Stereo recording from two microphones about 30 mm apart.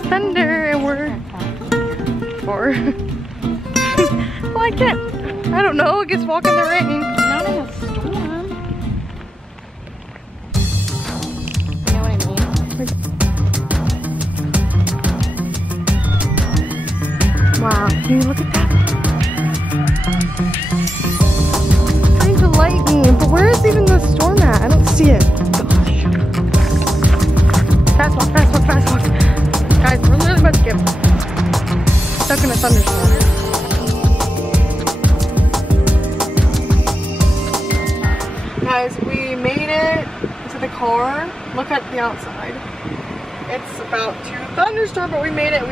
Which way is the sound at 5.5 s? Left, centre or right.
Centre.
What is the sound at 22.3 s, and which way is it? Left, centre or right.
Music, right.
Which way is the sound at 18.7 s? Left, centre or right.
Right.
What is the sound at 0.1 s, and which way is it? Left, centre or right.
Speech, centre.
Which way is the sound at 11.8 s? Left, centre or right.
Right.